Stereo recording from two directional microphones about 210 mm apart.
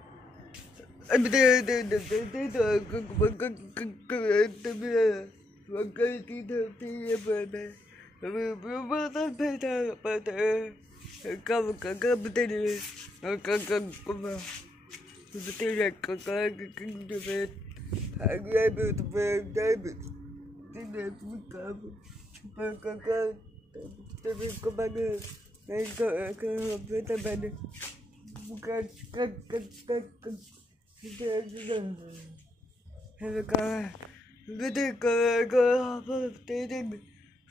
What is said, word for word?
Wakati tertiya pada, berubah pada pada kamu kakak betul, kakak kamu betul kakak kehidupan, aku betul betul tidak kamu, kakak tapi kemana, kakak kakak betul mana, bukan kakak kakak tidak tidak, kakak betul kakak apa tidak.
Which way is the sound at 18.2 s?
10° right (ahead or behind).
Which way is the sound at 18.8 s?
10° right (ahead or behind).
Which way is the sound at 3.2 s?
10° left (ahead or behind).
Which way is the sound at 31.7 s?
25° right (ahead or behind).